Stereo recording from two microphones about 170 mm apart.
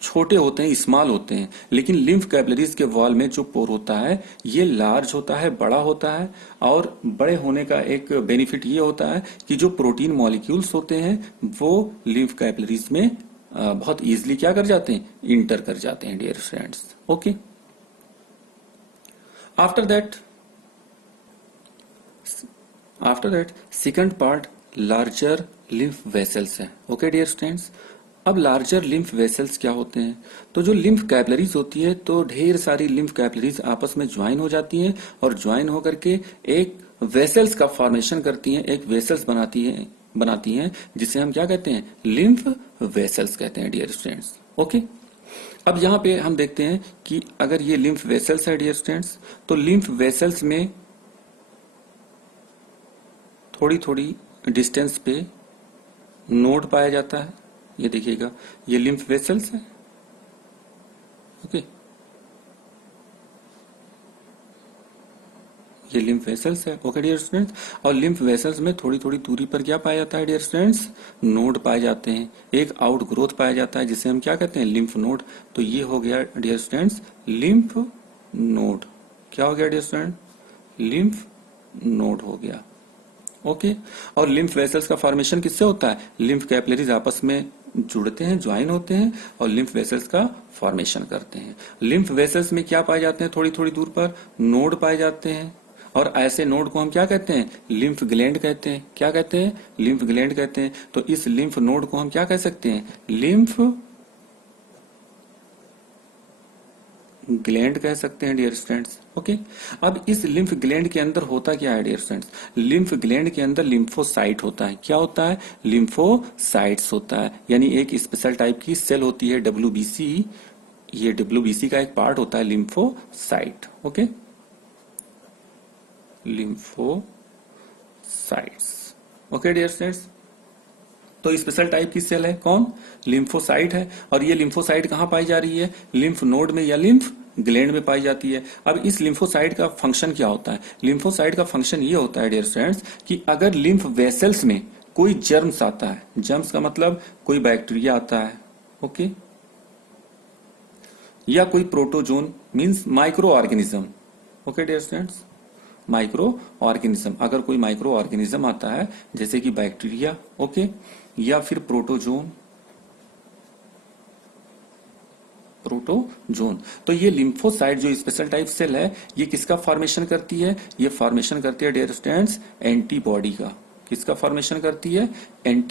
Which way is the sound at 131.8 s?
60° right (ahead or behind).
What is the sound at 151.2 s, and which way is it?
Speech, 60° right (ahead or behind).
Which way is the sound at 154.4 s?
60° right (ahead or behind).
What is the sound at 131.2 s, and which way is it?
Speech, 60° right (ahead or behind).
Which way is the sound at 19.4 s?
65° right (ahead or behind).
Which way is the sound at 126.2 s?
60° right (ahead or behind).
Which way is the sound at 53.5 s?
65° right (ahead or behind).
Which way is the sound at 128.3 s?
60° right (ahead or behind).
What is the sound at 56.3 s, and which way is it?
Speech, 60° right (ahead or behind).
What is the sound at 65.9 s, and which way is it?
Speech, 60° right (ahead or behind).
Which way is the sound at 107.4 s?
60° right (ahead or behind).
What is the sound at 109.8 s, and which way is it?
Speech, 60° right (ahead or behind).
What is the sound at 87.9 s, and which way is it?
Speech, 60° right (ahead or behind).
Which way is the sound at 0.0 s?
65° right (ahead or behind).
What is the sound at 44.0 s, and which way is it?
Speech, 65° right (ahead or behind).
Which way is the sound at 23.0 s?
65° right (ahead or behind).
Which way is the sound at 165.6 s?
55° right (ahead or behind).